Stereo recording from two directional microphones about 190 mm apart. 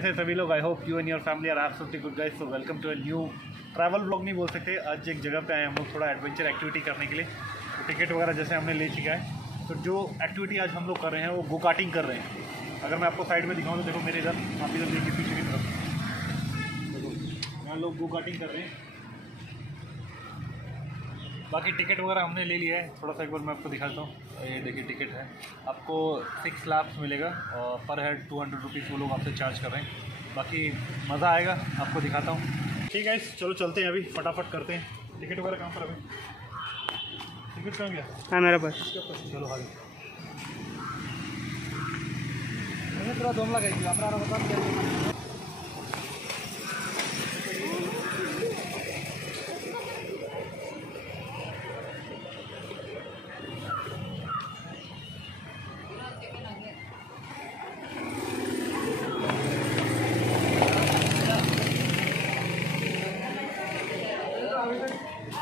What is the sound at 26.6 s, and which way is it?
A man's voice, 25° right (ahead or behind).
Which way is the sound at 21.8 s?
30° right (ahead or behind).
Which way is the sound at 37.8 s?
5° right (ahead or behind).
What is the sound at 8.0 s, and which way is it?
Speech, 10° right (ahead or behind).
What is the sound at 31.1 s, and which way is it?
A man's voice, 20° right (ahead or behind).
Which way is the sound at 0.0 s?
15° right (ahead or behind).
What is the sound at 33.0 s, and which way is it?
A man's voice, 10° right (ahead or behind).